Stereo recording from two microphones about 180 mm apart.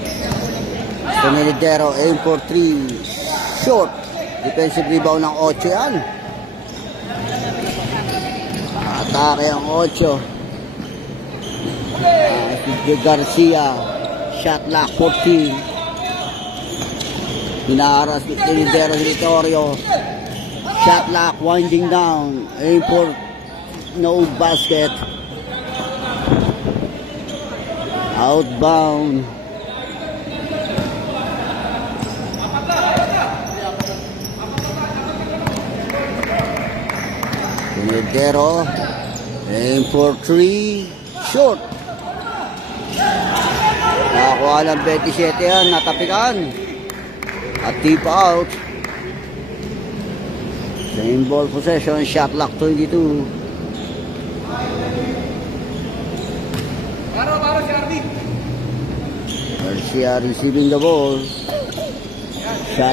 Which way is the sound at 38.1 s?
20° right (ahead or behind).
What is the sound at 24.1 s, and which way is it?
Speech, 45° left (ahead or behind).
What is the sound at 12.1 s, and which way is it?
Speech, 30° right (ahead or behind).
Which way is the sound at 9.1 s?
20° left (ahead or behind).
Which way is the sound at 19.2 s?
40° left (ahead or behind).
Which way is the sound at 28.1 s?
45° left (ahead or behind).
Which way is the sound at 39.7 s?
25° right (ahead or behind).